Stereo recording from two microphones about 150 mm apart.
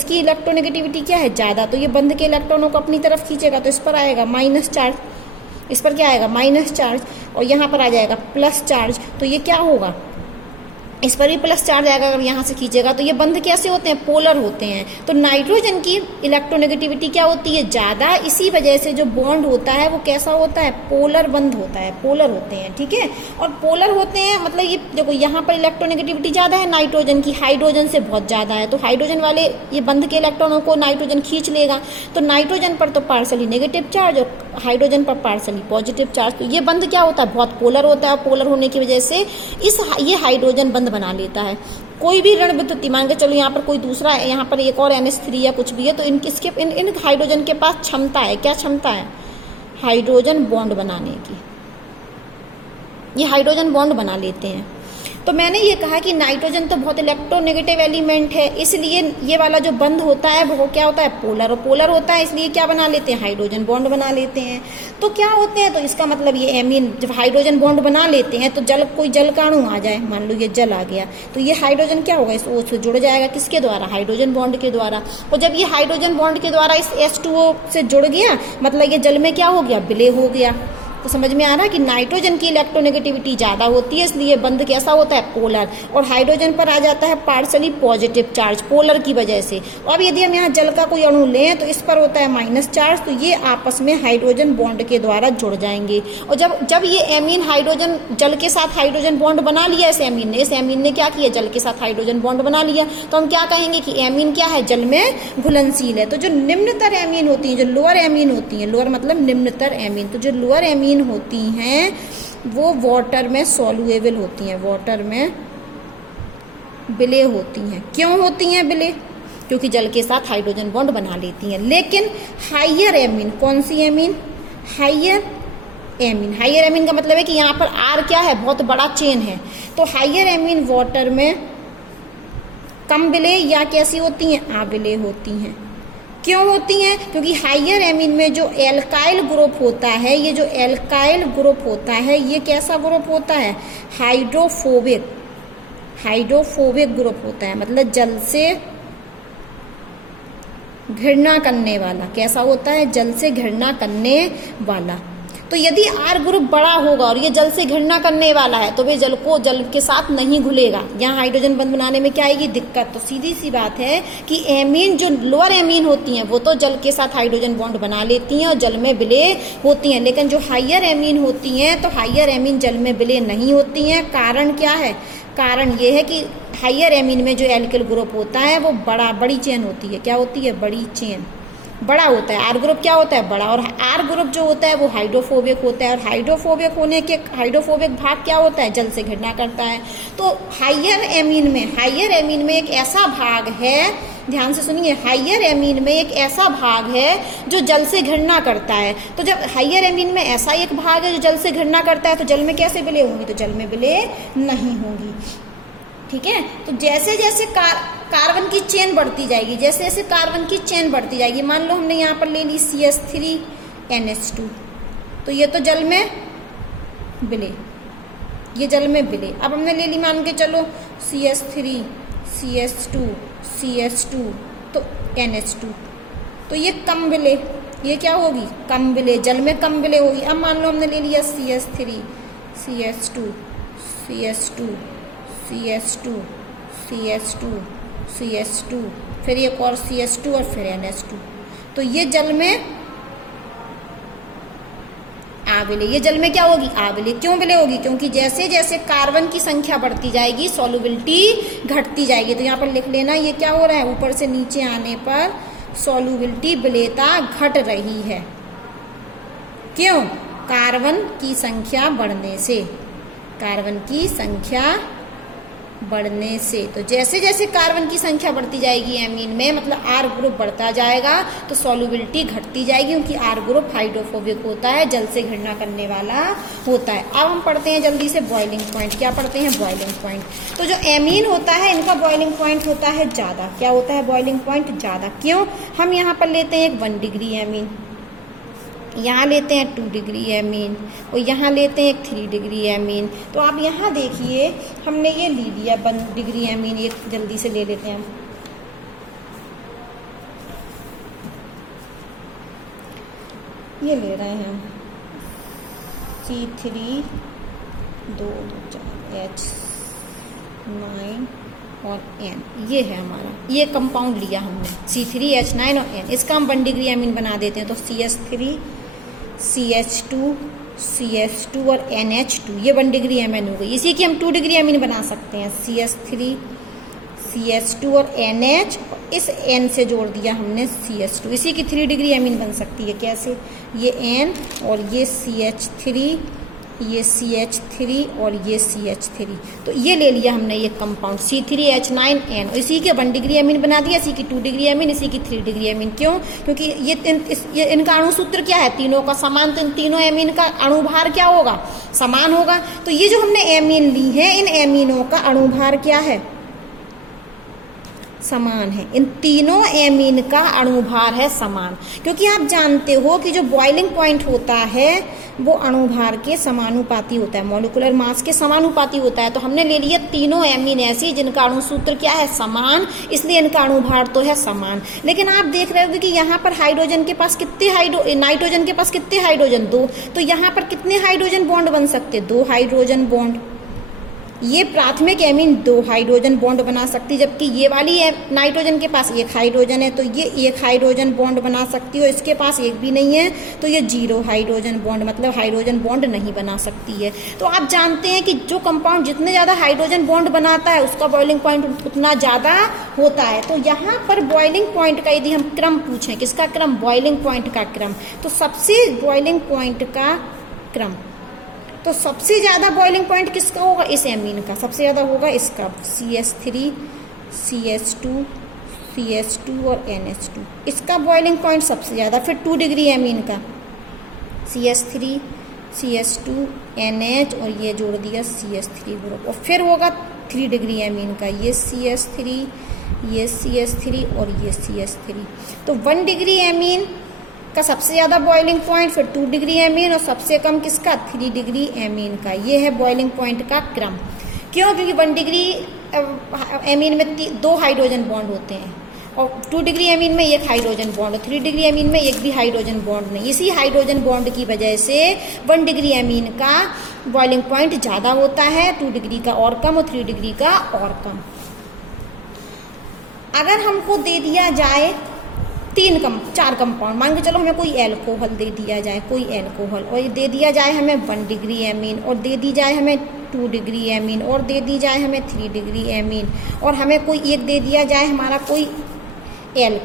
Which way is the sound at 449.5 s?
60° right (ahead or behind).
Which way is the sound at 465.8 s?
60° right (ahead or behind).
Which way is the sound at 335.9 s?
75° right (ahead or behind).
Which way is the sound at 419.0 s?
70° right (ahead or behind).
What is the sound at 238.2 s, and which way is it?
A woman's voice, 90° right.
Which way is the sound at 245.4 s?
80° right.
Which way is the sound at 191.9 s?
60° right (ahead or behind).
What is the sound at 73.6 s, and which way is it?
A woman's voice, 45° right (ahead or behind).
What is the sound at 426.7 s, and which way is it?
A woman's voice, 70° right (ahead or behind).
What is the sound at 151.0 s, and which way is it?
A woman's voice, 75° right (ahead or behind).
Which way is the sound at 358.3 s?
70° right (ahead or behind).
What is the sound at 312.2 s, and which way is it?
A woman's voice, 60° right (ahead or behind).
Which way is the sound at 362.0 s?
65° right (ahead or behind).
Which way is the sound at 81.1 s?
50° right (ahead or behind).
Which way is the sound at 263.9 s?
80° right.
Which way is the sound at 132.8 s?
65° right (ahead or behind).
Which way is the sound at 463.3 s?
70° right (ahead or behind).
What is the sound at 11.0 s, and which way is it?
A woman's voice, 60° right (ahead or behind).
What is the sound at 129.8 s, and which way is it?
A woman's voice, 65° right (ahead or behind).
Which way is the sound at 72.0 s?
70° right (ahead or behind).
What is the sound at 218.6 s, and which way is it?
A woman's voice, 70° right (ahead or behind).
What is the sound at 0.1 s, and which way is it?
A woman's voice, 65° right (ahead or behind).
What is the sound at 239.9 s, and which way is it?
A woman's voice, 90° right.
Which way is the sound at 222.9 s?
90° right.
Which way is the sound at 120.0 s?
45° right (ahead or behind).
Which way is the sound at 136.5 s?
65° right (ahead or behind).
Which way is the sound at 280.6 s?
55° right (ahead or behind).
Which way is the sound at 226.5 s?
80° right.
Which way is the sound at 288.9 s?
60° right (ahead or behind).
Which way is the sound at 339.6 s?
65° right (ahead or behind).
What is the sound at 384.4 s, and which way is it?
A woman's voice, 80° right.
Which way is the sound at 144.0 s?
75° right (ahead or behind).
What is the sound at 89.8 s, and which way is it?
A woman's voice, 60° right (ahead or behind).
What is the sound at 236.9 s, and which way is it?
Speech, 90° right.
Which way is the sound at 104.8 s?
60° right (ahead or behind).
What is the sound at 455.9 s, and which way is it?
A woman's voice, 60° right (ahead or behind).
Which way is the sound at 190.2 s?
70° right (ahead or behind).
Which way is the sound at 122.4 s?
75° right (ahead or behind).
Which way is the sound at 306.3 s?
75° right (ahead or behind).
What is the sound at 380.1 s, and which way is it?
A woman's voice, 55° right (ahead or behind).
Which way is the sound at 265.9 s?
75° right (ahead or behind).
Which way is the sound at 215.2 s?
75° right (ahead or behind).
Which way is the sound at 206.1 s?
75° right (ahead or behind).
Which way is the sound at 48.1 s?
45° right (ahead or behind).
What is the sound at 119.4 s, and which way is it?
A woman's voice, 60° right (ahead or behind).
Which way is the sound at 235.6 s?
90° right.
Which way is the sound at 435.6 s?
65° right (ahead or behind).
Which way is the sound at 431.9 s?
75° right (ahead or behind).